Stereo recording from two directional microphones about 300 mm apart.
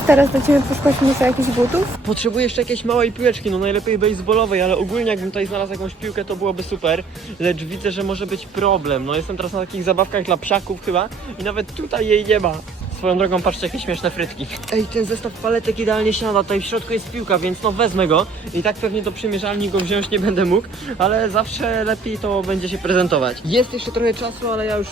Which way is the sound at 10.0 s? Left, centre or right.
Centre.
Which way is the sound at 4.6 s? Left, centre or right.
Centre.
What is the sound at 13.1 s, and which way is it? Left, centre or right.
Speech, centre.